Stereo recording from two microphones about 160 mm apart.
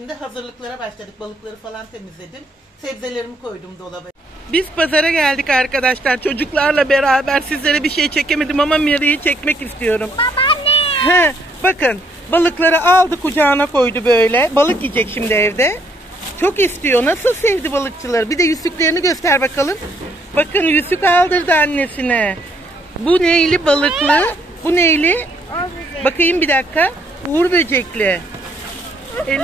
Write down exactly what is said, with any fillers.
Şimdi hazırlıklara başladık. Balıkları falan temizledim. Sebzelerimi koydum dolaba. Biz pazara geldik arkadaşlar. Çocuklarla beraber sizlere bir şey çekemedim ama Miri'yi çekmek istiyorum. Babaanne. He, bakın balıkları aldı kucağına koydu böyle. Balık yiyecek şimdi evde. Çok istiyor. Nasıl sevdi balıkçıları. Bir de yüzüklerini göster bakalım. Bakın yüzük aldırdı annesine. Bu neyli balıklı? Bu neyli? Bakayım bir dakika. Uğur böcekli.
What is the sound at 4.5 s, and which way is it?
A man's voice, 10° left (ahead or behind).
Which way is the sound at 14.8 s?
15° left (ahead or behind).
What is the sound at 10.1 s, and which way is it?
Children playing, 35° left (ahead or behind).